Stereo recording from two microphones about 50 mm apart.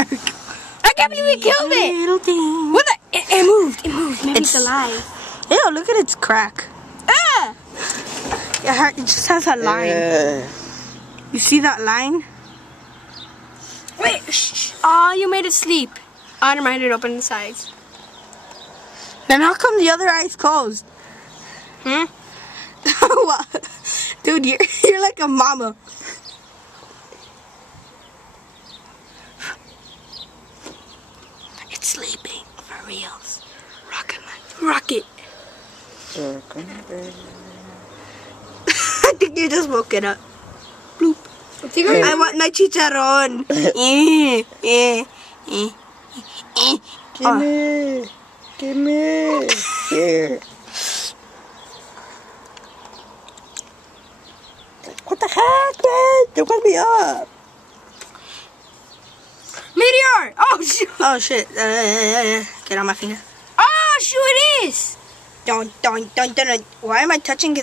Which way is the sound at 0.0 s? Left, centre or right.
Right.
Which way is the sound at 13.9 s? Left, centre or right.
Centre.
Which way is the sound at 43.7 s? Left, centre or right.
Centre.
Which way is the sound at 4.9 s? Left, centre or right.
Right.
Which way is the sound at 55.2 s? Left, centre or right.
Right.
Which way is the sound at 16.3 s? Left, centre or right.
Left.